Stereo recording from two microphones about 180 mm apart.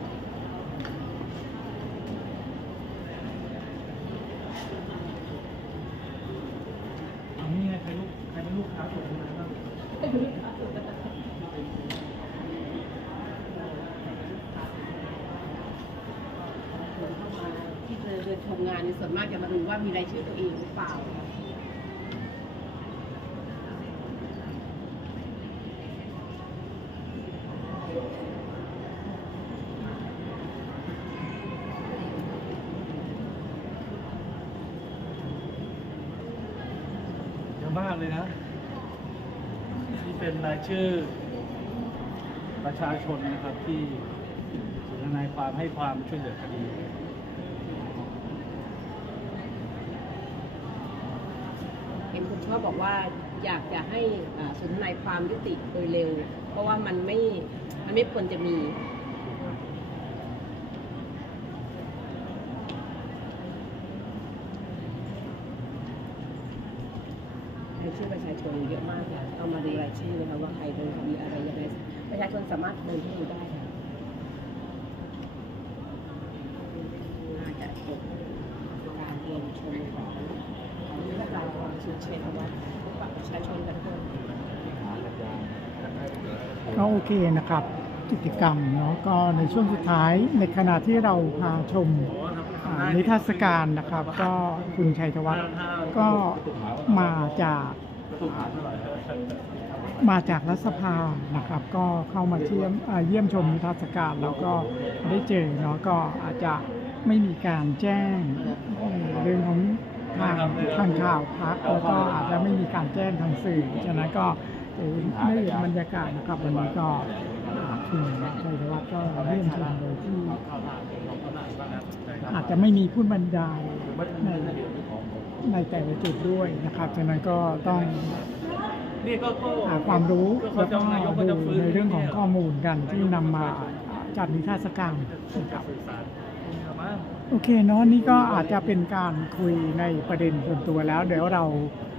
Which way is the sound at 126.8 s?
15° left (ahead or behind).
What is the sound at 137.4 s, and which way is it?
Speech, 20° left (ahead or behind).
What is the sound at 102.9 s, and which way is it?
Speech, 10° left (ahead or behind).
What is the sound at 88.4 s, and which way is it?
Speech, 25° left (ahead or behind).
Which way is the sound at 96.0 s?
20° left (ahead or behind).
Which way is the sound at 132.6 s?
15° left (ahead or behind).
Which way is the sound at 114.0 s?
10° left (ahead or behind).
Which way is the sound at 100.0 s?
10° left (ahead or behind).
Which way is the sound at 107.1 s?
5° left (ahead or behind).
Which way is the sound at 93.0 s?
Centre (ahead or behind).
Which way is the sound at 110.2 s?
5° left (ahead or behind).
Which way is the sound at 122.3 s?
15° left (ahead or behind).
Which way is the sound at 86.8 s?
15° right (ahead or behind).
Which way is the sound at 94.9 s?
5° left (ahead or behind).